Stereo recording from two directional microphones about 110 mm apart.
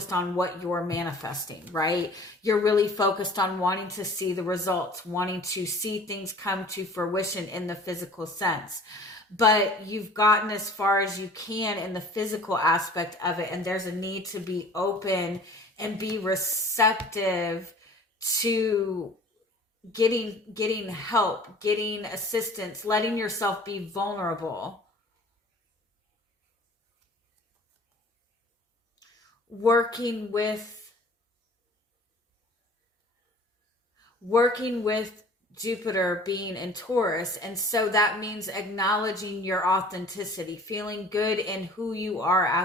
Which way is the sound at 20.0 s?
30° left (ahead or behind).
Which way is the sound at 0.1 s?
30° left (ahead or behind).